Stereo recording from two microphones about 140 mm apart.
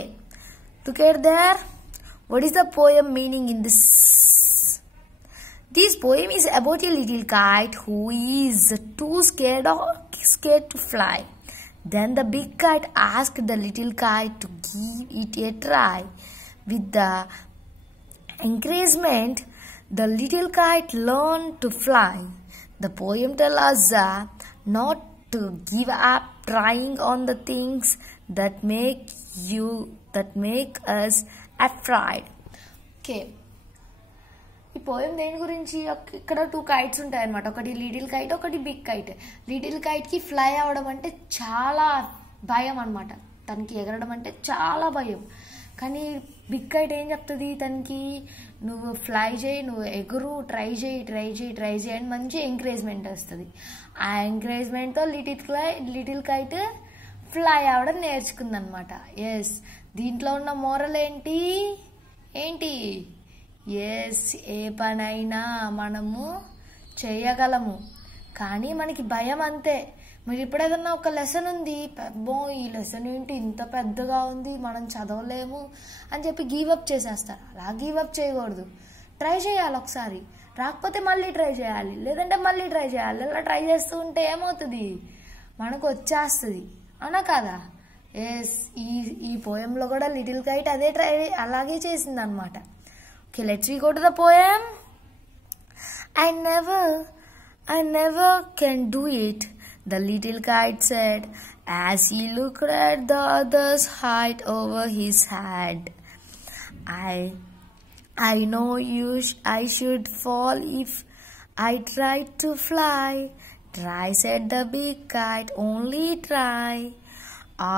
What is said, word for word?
Look at there. What is the poem meaning in this? This poem is about a little kite who is too scared or scared to fly. Then the big kite asked the little kite to give it a try. With the encouragement, the little kite learned to fly. The poem tells us uh, not to give up trying on the things that make you that make us afraid. Okay. ఈ poem దేని గురించి? ఇక్కడ two kites ఉంటాయి అన్నమాట. ఒకటి little kite, ఒకటి big kite. Little kite కి fly అవడం అంటే చాలా భయం అన్నమాట. తనకి ఎగరడం అంటే చాలా భయం. కానీ బిగ్ కైట్ ఏం చెప్తుంది తనకి? నువ్వు ఫ్లై చేయి, నువ్వు ఎగురు, ట్రై చేయి ట్రై చేయి ట్రై చేయి అని మంచి ఎంకరేజ్మెంట్ వస్తుంది. ఆ ఎంకరేజ్మెంట్తో లిటిల్ క్లై లిటిల్ కైట్ ఫ్లై అవడం నేర్చుకుంది అనమాట. ఎస్, దీంట్లో ఉన్న మోరల్ ఏంటి ఏంటి ఎస్, ఏ పనైనా మనము చేయగలము, కానీ మనకి భయం అంతే. మీరు ఇప్పుడు ఏదన్నా ఒక లెసన్ ఉంది, బో ఈ లెసన్ ఏంటి ఇంత పెద్దగా ఉంది, మనం చదవలేము అని చెప్పి గివప్ చేసేస్తారు. అలా గివప్ చేయకూడదు. ట్రై చేయాలి. ఒకసారి రాకపోతే మళ్ళీ ట్రై చేయాలి, లేదంటే మళ్ళీ ట్రై చేయాలి. అలా ట్రై చేస్తూ ఉంటే ఏమవుతుంది? మనకు వచ్చేస్తుంది. అవునా కాదా? ఎస్, ఈ ఈ పోయంలో కూడా లిటిల్ కైట్ అదే ట్రై అలాగే చేసింది అనమాట. Okay, let's we go to the poem. I never I never can do it, the little kite said, as he looked at the other's height over his head. I, I know you sh I should fall if I tried to fly. Try, said the big kite, only try.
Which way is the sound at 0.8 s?
20° right (ahead or behind).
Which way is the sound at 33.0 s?
Centre (ahead or behind).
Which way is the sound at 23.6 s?
20° right (ahead or behind).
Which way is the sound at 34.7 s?
15° right (ahead or behind).